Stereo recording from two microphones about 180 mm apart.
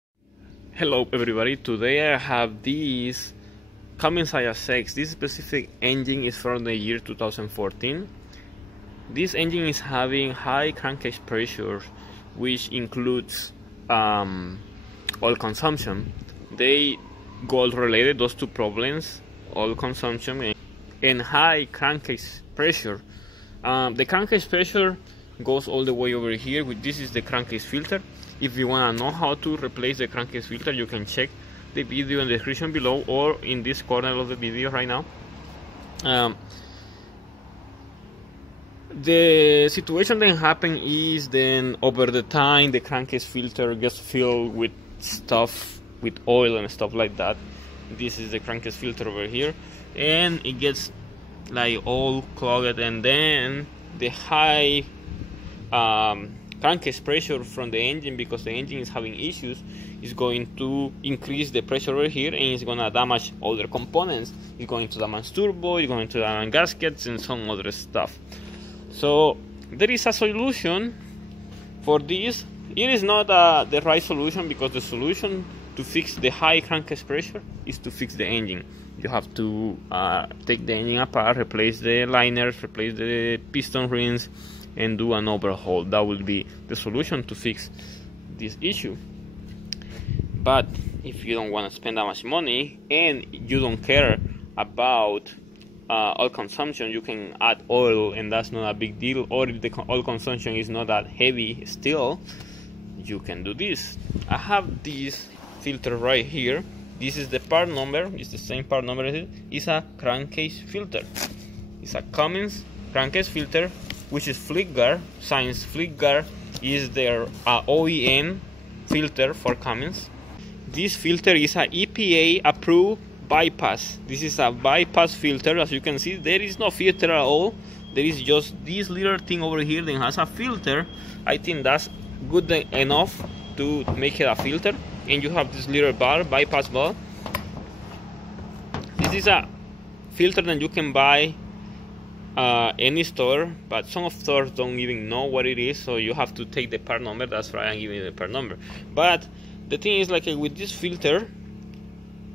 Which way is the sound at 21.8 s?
15° left (ahead or behind).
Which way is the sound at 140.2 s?
5° left (ahead or behind).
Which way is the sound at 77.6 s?
15° left (ahead or behind).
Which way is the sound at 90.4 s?
10° left (ahead or behind).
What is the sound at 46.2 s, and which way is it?
Speech, centre (ahead or behind).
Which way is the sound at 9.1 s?
10° left (ahead or behind).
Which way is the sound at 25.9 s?
5° left (ahead or behind).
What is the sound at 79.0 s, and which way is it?
Speech, 20° left (ahead or behind).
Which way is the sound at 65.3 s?
25° left (ahead or behind).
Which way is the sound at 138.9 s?
5° left (ahead or behind).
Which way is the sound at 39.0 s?
20° left (ahead or behind).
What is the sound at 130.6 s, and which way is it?
Speech, centre (ahead or behind).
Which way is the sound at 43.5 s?
25° left (ahead or behind).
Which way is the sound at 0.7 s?
10° left (ahead or behind).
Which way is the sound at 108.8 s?
5° left (ahead or behind).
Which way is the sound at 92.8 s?
15° left (ahead or behind).